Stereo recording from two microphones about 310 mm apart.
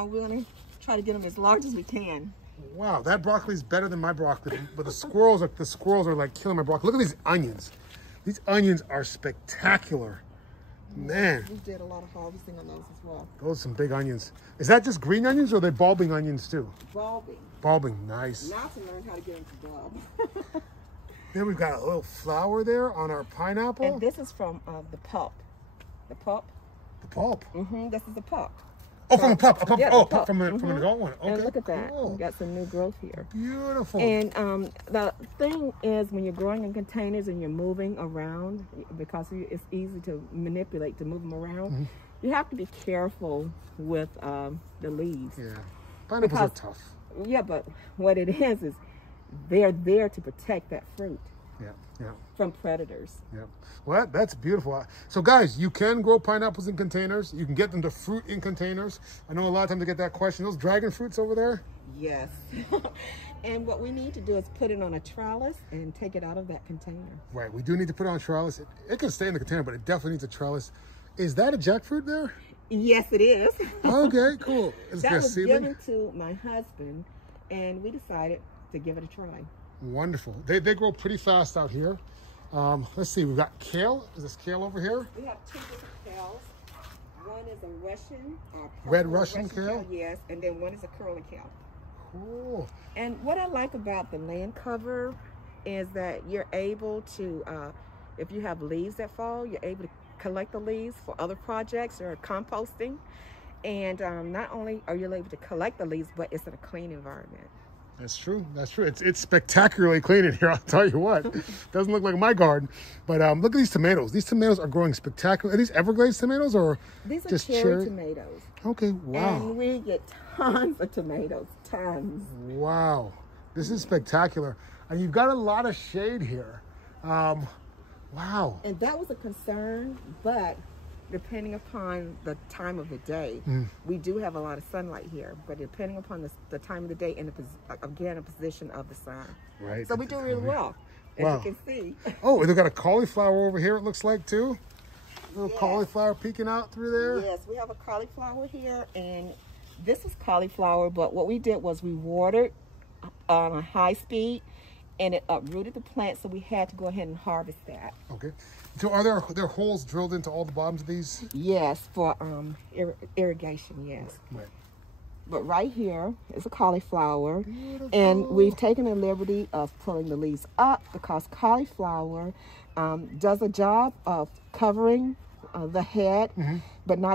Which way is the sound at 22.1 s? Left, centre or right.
Centre.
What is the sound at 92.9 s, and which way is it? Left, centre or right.
Speech, right.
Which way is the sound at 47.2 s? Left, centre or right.
Centre.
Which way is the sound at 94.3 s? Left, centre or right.
Centre.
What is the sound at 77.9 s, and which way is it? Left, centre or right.
Speech, left.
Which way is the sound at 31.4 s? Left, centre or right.
Centre.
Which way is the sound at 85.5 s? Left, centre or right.
Centre.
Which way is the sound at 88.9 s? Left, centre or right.
Centre.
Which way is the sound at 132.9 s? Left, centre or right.
Centre.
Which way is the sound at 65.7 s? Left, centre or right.
Left.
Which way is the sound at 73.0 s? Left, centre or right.
Left.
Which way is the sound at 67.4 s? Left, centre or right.
Centre.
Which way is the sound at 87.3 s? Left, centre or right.
Right.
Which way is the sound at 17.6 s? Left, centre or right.
Centre.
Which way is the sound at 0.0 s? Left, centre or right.
Right.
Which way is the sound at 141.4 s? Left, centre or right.
Right.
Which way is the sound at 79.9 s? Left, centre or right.
Centre.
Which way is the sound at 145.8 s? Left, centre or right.
Centre.